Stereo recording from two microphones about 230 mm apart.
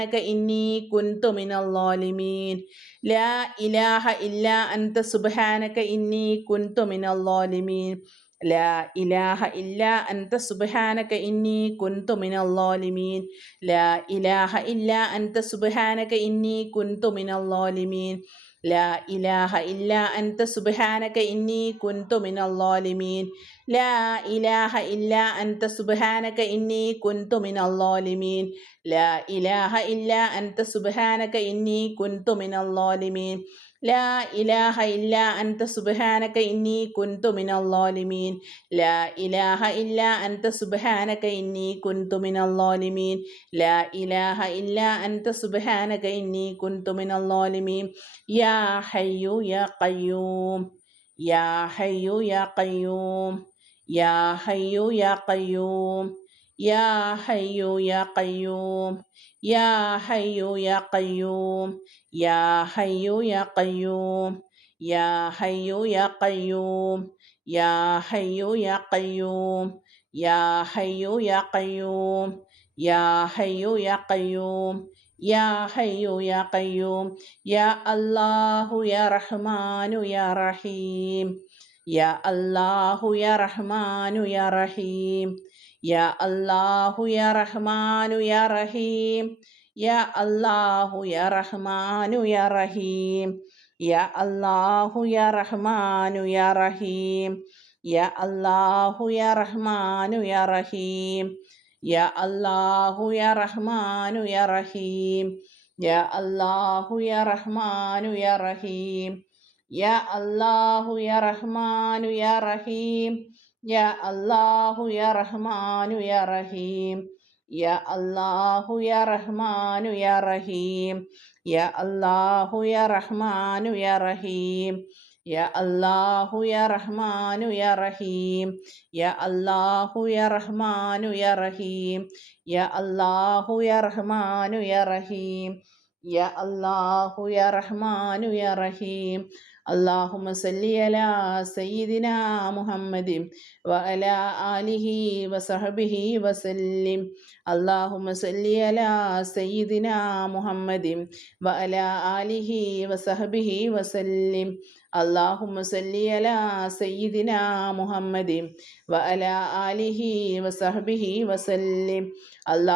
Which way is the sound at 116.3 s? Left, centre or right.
Centre.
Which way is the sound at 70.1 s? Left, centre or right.
Centre.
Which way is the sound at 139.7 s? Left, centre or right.
Centre.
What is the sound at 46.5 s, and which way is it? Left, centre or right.
Speech, centre.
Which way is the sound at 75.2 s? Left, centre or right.
Centre.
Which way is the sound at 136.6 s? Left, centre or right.
Centre.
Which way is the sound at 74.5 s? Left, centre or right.
Centre.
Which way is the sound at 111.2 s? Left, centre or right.
Centre.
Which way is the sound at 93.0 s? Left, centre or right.
Centre.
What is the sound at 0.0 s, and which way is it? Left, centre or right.
Speech, centre.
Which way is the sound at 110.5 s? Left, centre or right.
Left.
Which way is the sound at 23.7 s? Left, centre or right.
Centre.